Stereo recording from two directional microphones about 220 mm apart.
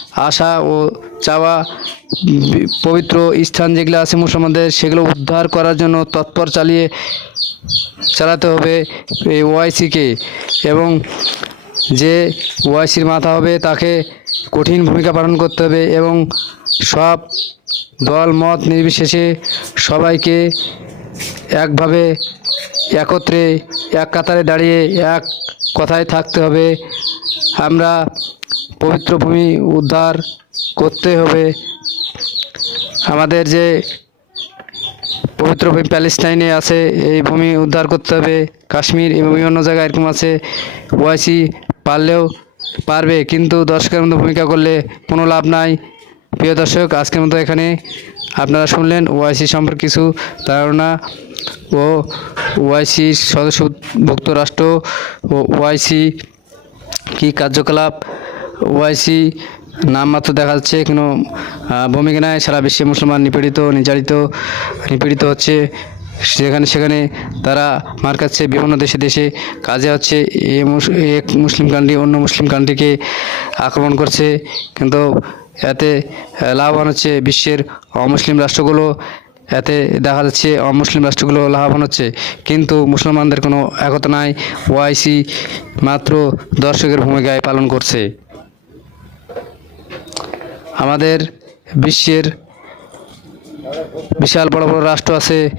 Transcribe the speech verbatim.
আশা ও চাওয়া পবিত্র স্থান যেগুলো আছে মুসলমানদের সেগুলো উদ্ধার করার জন্য তৎপর চালিয়ে চালাতে হবে এই ওআইসিকে, এবং যে ওআইসির মাথা হবে তাকে কঠিন ভূমিকা পালন করতে হবে এবং সব দল মত নির্বিশেষে সবাইকে একভাবে একত্রে এক কাতারে দাঁড়িয়ে এক কথায় থাকতে হবে। আমরা পবিত্র ভূমি উদ্ধার করতে হবে। আমাদের যে পবিত্র ভূমি প্যালেস্টাইনে আছে এই ভূমি উদ্ধার করতে হবে। কাশ্মীর এবং বিভিন্ন জায়গায় এরকম আছে, ওআইসি পারলেও পারবে, কিন্তু দর্শকের মতো ভূমিকা করলে কোনো লাভ নাই। প্রিয় দর্শক, আজকের মতো এখানে আপনারা শুনলেন ওআইসি সম্পর্কে কিছু ধারণা ও ওআইসি সদস্যভুক্ত রাষ্ট্র ও ওআইসি কী কার্যকলাপ। ওআইসি নামমাত্র দেখা যাচ্ছে, কোনো ভূমিকা নেয়। সারা বিশ্বে মুসলমান নিপীড়িত নির্যাতিত নিপীড়িত হচ্ছে, সেখানে সেখানে তারা মার খাচ্ছে, বিভিন্ন দেশে দেশে কাজে হচ্ছে। এক মুসলিম কান্ট্রি অন্য মুসলিম কান্ট্রিকে আক্রমণ করছে, কিন্তু এতে লাভবান হচ্ছে বিশ্বের অমুসলিম রাষ্ট্রগুলো। এতে দেখা যাচ্ছে অমুসলিম রাষ্ট্রগুলো লাভবান হচ্ছে, কিন্তু মুসলমানদের কোনো একতা নাই। ওআইসি মাত্র দর্শকের ভূমিকায় পালন করছে। আমাদের বিশ্বের বিশাল বড় বড় রাষ্ট্র আছে,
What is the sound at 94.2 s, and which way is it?
Speech, 50° left (ahead or behind).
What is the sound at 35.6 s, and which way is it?
Speech, 50° left (ahead or behind).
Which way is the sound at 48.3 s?
50° left (ahead or behind).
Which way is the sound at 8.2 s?
50° left (ahead or behind).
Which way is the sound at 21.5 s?
50° left (ahead or behind).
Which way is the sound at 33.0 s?
50° left (ahead or behind).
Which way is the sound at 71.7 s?
50° left (ahead or behind).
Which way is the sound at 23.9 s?
50° left (ahead or behind).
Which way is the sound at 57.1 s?
50° left (ahead or behind).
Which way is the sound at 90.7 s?
50° left (ahead or behind).